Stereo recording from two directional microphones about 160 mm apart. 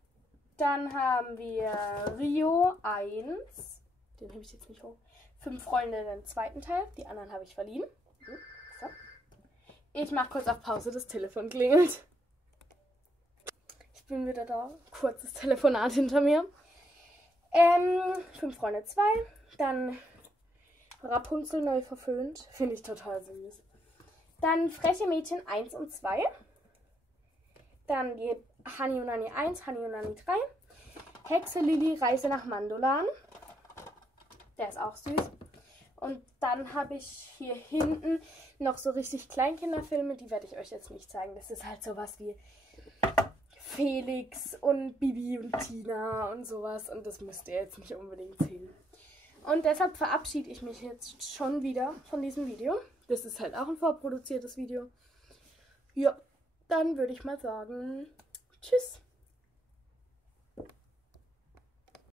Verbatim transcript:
Dann haben wir Rio eins. Den habe ich jetzt nicht hoch. Fünf Freunde den zweiten Teil. Die anderen habe ich verliehen. So. Ich mache kurz auf Pause, das Telefon klingelt. Ich bin wieder da. Kurzes Telefonat hinter mir. Ähm, Fünf Freunde zwei. Dann Rapunzel neu verföhnt. Finde ich total süß. Dann Freche Mädchen eins und zwei. Dann die Hani und Nani eins, Hani und Nani drei. Hexe Lili, Reise nach Mandolan. Der ist auch süß. Und dann habe ich hier hinten noch so richtig Kleinkinderfilme. Die werde ich euch jetzt nicht zeigen. Das ist halt sowas wie Felix und Bibi und Tina und sowas. Und das müsst ihr jetzt nicht unbedingt sehen. Und deshalb verabschiede ich mich jetzt schon wieder von diesem Video. Das ist halt auch ein vorproduziertes Video. Ja, dann würde ich mal sagen, tschüss.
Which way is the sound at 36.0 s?
5° left (ahead or behind).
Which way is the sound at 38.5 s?
15° right (ahead or behind).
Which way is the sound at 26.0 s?
15° right (ahead or behind).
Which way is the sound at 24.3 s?
10° left (ahead or behind).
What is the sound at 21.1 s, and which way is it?
A woman's voice, 15° right (ahead or behind).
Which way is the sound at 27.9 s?
10° right (ahead or behind).